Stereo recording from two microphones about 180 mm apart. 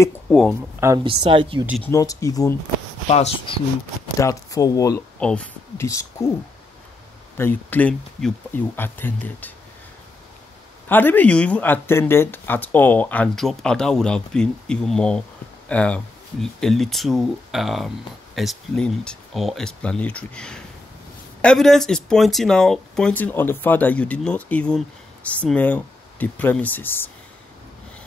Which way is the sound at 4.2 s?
20° left (ahead or behind).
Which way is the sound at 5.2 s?
5° left (ahead or behind).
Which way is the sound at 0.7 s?
15° right (ahead or behind).